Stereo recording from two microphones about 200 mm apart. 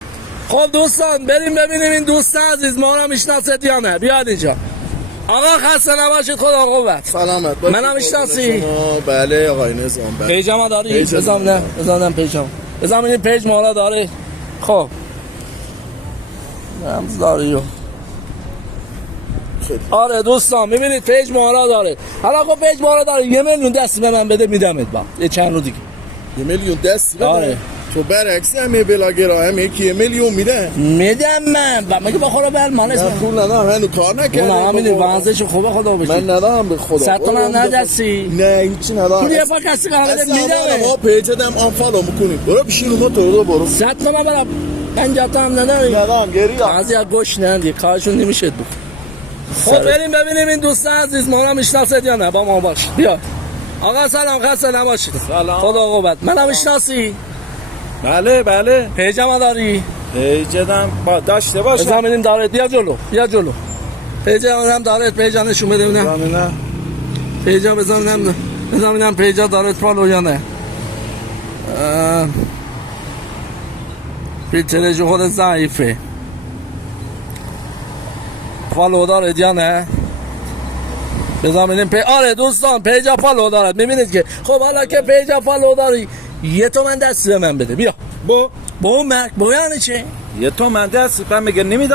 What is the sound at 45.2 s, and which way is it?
Speech, 60° right (ahead or behind).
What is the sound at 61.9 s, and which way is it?
A man's voice, 45° right (ahead or behind).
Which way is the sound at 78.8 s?
60° right (ahead or behind).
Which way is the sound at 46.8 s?
45° right (ahead or behind).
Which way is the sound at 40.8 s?
35° right (ahead or behind).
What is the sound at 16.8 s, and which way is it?
Speech, 15° right (ahead or behind).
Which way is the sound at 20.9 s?
55° right (ahead or behind).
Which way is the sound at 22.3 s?
30° right (ahead or behind).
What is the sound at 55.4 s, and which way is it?
Speech, 70° right (ahead or behind).